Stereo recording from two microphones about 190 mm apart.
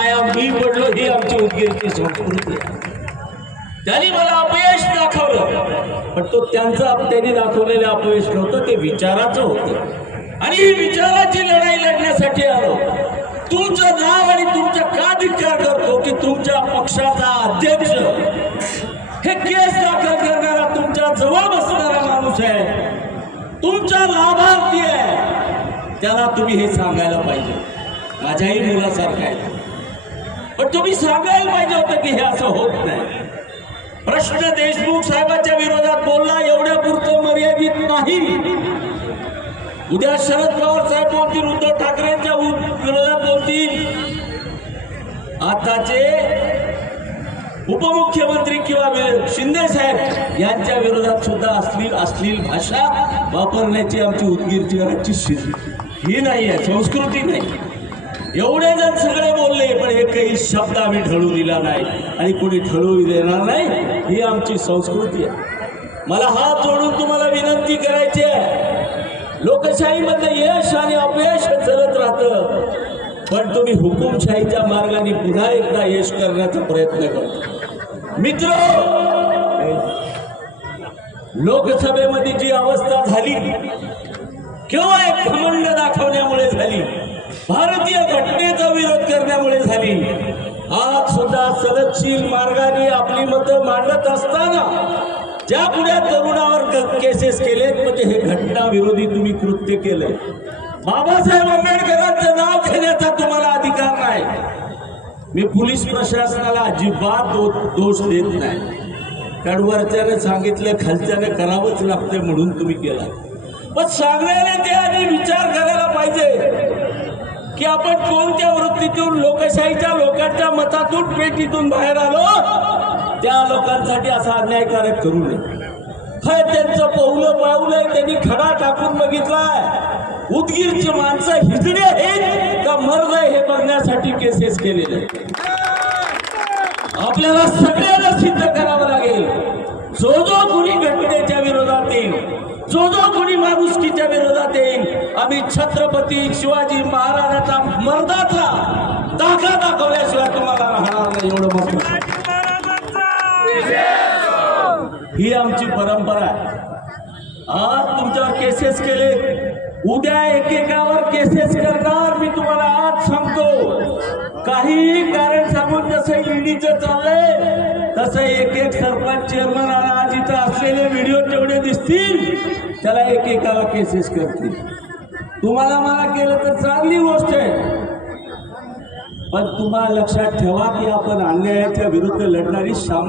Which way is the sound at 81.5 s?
55° right (ahead or behind).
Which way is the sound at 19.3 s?
45° right (ahead or behind).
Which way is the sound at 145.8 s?
55° right (ahead or behind).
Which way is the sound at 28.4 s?
50° right (ahead or behind).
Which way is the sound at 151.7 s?
50° right (ahead or behind).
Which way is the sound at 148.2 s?
55° right (ahead or behind).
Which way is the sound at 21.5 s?
50° right (ahead or behind).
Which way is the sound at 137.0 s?
55° right (ahead or behind).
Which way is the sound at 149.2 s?
55° right (ahead or behind).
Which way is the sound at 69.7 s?
55° right (ahead or behind).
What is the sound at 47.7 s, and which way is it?
A man's voice, 50° right (ahead or behind).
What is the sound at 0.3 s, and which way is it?
A man's voice, 50° right (ahead or behind).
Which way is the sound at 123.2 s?
55° right (ahead or behind).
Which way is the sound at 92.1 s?
55° right (ahead or behind).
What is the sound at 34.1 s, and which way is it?
A man's voice, 50° right (ahead or behind).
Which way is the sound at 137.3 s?
50° right (ahead or behind).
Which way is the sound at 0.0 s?
50° right (ahead or behind).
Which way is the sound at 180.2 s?
50° right (ahead or behind).